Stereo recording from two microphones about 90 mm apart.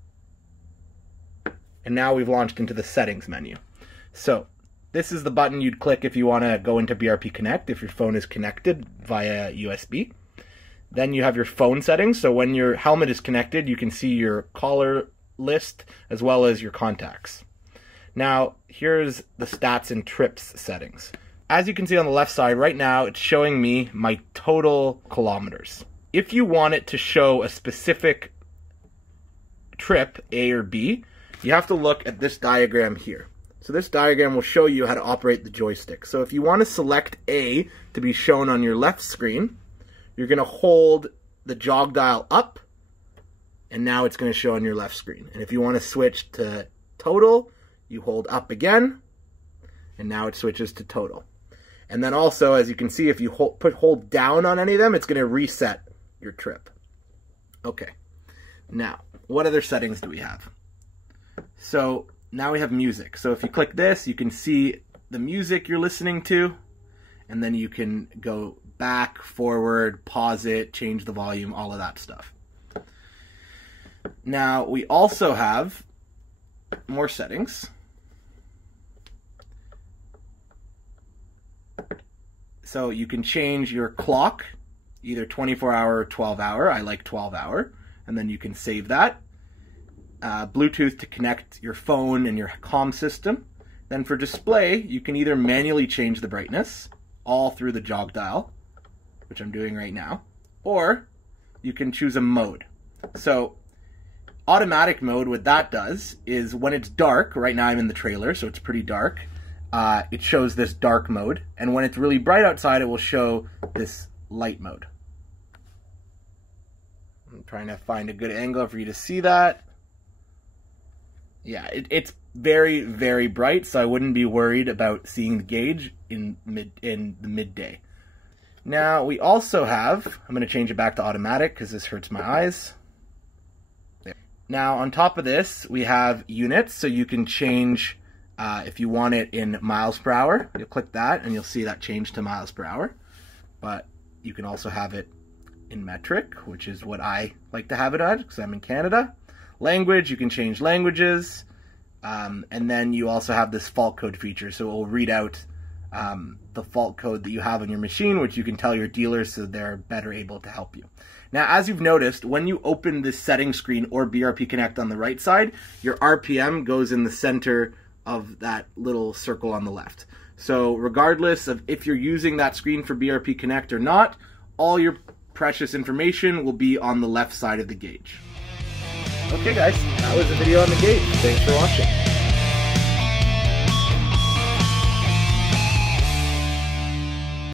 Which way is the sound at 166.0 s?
5° right (ahead or behind).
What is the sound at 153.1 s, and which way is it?
Speech, 15° right (ahead or behind).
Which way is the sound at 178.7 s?
Centre (ahead or behind).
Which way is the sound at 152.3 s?
30° right (ahead or behind).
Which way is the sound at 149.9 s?
5° right (ahead or behind).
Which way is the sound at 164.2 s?
20° right (ahead or behind).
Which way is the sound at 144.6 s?
10° right (ahead or behind).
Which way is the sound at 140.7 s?
10° right (ahead or behind).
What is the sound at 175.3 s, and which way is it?
Speech, 10° right (ahead or behind).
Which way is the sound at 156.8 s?
30° right (ahead or behind).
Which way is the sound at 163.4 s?
30° right (ahead or behind).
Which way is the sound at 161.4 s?
20° right (ahead or behind).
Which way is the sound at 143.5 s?
10° right (ahead or behind).